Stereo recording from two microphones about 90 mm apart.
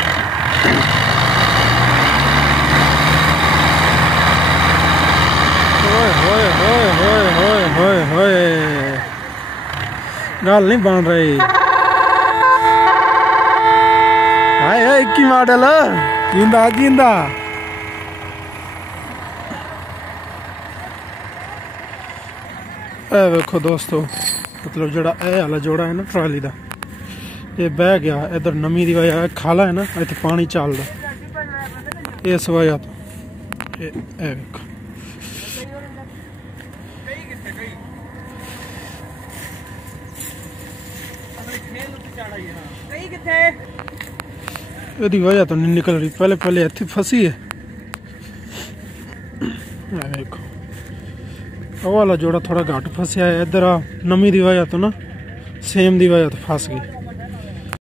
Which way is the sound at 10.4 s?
5° left (ahead or behind).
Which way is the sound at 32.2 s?
5° left (ahead or behind).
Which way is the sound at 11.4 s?
10° left (ahead or behind).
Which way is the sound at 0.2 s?
Centre (ahead or behind).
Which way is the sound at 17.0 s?
15° left (ahead or behind).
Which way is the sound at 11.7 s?
50° left (ahead or behind).